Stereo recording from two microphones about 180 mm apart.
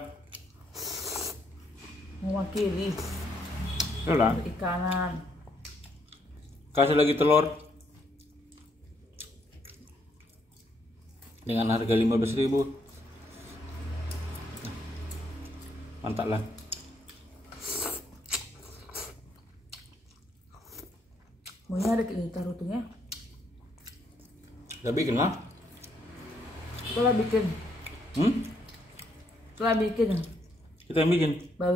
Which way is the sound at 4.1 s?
20° right (ahead or behind).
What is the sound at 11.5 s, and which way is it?
A man's voice, 35° right (ahead or behind).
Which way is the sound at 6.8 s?
35° right (ahead or behind).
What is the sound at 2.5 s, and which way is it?
Speech, centre (ahead or behind).